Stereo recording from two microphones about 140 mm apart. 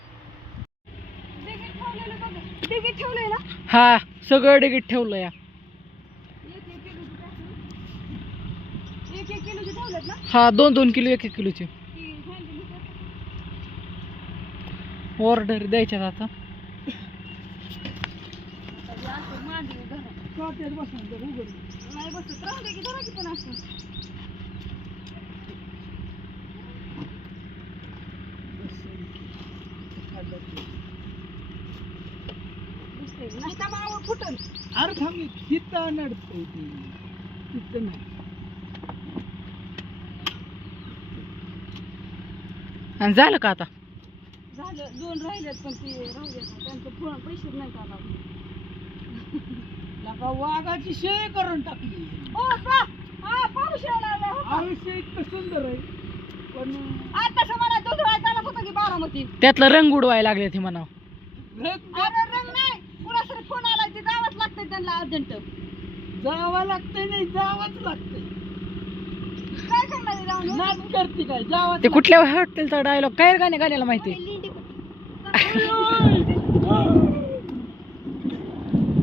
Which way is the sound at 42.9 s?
15° right (ahead or behind).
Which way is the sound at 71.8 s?
10° right (ahead or behind).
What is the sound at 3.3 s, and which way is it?
Speech, 15° right (ahead or behind).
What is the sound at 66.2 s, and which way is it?
Speech, 35° right (ahead or behind).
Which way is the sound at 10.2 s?
5° left (ahead or behind).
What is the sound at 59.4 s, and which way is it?
A man's voice, 10° right (ahead or behind).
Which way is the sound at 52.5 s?
Centre (ahead or behind).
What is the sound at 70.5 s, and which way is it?
Speech, 30° right (ahead or behind).